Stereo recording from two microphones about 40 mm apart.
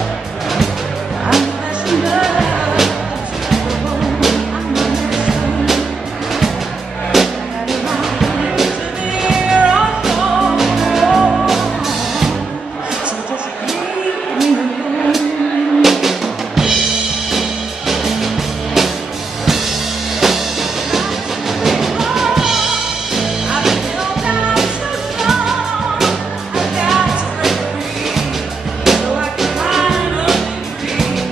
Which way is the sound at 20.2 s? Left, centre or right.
Centre.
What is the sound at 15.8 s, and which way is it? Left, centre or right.
Drum, centre.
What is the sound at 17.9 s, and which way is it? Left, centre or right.
Music, centre.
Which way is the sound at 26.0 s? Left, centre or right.
Centre.